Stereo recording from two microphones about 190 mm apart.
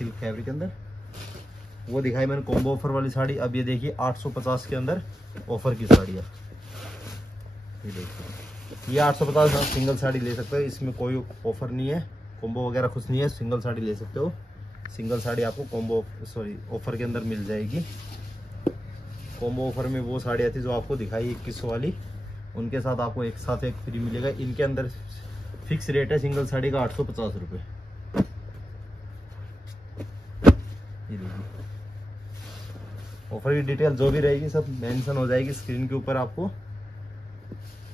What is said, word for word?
Silk fabric के अंदर, वो दिखाई मैंने कॉम्बो ऑफर वाली साड़ी। अब ये देखिए आठ सौ पचास के अंदर ऑफर की साड़ी है, ये देखिए ये आठ सौ पचास आप सिंगल साड़ी ले सकते हो, इसमें कोई ऑफर नहीं है, कॉम्बो वगैरह कुछ नहीं है, सिंगल साड़ी ले सकते हो। सिंगल साड़ी आपको कॉम्बो सॉरी ऑफर के अंदर मिल जाएगी। कॉम्बो ऑफर में वो साड़ी आती है जो आपको दिखाई इक्कीस सौ वाली, उनके साथ आपको एक साथ एक फ्री मिलेगा। इनके अंदर फिक्स रेट है सिंगल साड़ी का आठ सौ पचास रुपये। ये देखिए ऑफर की डिटेल जो भी रहेगी सब मेंशन हो जाएगी स्क्रीन के ऊपर आपको।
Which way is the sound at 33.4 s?
10° left (ahead or behind).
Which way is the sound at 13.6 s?
Centre (ahead or behind).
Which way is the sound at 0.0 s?
Centre (ahead or behind).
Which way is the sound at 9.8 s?
10° left (ahead or behind).